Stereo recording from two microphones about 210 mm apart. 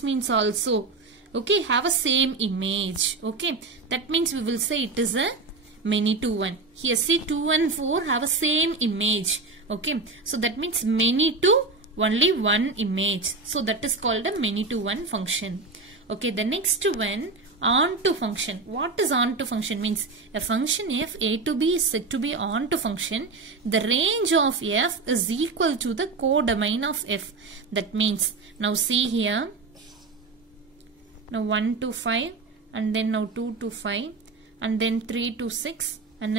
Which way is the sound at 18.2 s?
65° right (ahead or behind).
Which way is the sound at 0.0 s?
60° right (ahead or behind).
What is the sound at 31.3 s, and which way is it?
Speech, 60° right (ahead or behind).